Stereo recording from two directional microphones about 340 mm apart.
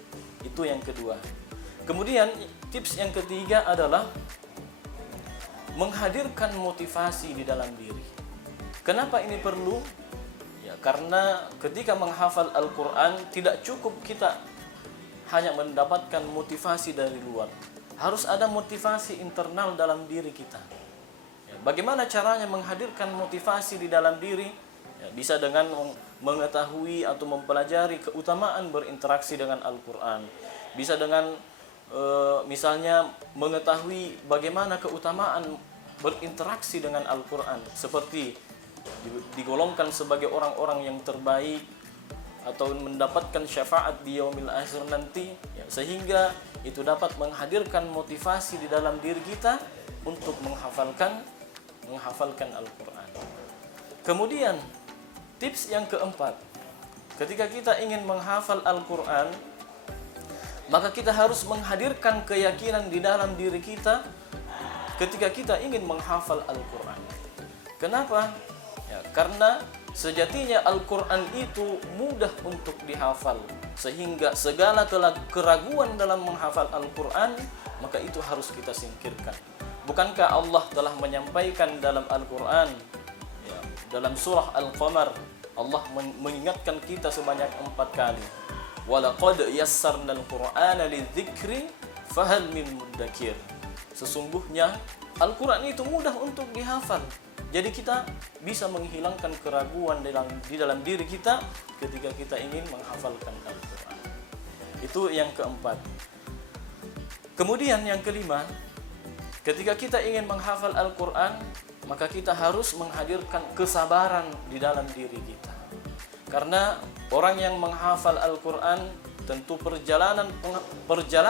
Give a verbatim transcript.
Itu yang kedua. Kemudian tips yang ketiga adalah menghadirkan motivasi di dalam diri. Kenapa ini perlu? Ya, karena ketika menghafal Al-Quran tidak cukup kita hanya mendapatkan motivasi dari luar. Harus ada motivasi internal dalam diri kita. Ya, bagaimana caranya menghadirkan motivasi di dalam diri? Ya, bisa dengan mengetahui atau mempelajari keutamaan berinteraksi dengan Al-Quran. Bisa dengan e, misalnya mengetahui bagaimana keutamaan berinteraksi dengan Al-Quran. Seperti digolongkan sebagai orang-orang yang terbaik atau mendapatkan syafaat di yaumil akhir nanti, ya, sehingga itu dapat menghadirkan motivasi di dalam diri kita untuk menghafalkan menghafalkan Al-Quran. Kemudian tips yang keempat, ketika kita ingin menghafal Al-Quran, maka kita harus menghadirkan keyakinan di dalam diri kita ketika kita ingin menghafal Al-Quran. Kenapa? Ya, karena sejatinya Al-Quran itu mudah untuk dihafal, sehingga segala keraguan dalam menghafal Al-Quran, maka itu harus kita singkirkan. Bukankah Allah telah menyampaikan dalam Al-Quran, ya, dalam surah Al-Qamar, Allah mengingatkan kita sebanyak empat kali. وَلَقَدْ يَسَّرْنَا الْقُرْآنَ لِلذِّكْرِ فَهَلْ مِنْ مُدَّكِرٍ. Sesungguhnya Al-Quran itu mudah untuk dihafal. Jadi kita bisa menghilangkan keraguan dalam, di dalam diri kita ketika kita ingin menghafalkan Al-Quran. Itu yang keempat. Kemudian yang kelima, ketika kita ingin menghafal Al-Quran, maka kita harus menghadirkan kesabaran di dalam diri kita. Karena orang yang menghafal Al-Quran tentu perjalanan perjalanan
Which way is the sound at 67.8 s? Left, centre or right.
Centre.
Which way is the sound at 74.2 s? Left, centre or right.
Centre.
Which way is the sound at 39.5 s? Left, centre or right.
Centre.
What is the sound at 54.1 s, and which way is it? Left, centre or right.
Speech, centre.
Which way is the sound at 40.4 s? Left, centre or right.
Centre.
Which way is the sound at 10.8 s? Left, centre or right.
Centre.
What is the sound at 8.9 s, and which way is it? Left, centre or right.
A woman's voice, centre.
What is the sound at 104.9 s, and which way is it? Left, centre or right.
Speech, centre.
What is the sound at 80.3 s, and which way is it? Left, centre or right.
Speech, centre.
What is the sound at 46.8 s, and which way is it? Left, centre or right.
Speech, centre.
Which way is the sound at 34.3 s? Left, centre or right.
Centre.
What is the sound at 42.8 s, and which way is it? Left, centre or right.
Speech, centre.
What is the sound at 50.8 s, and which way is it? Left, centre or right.
Speech, centre.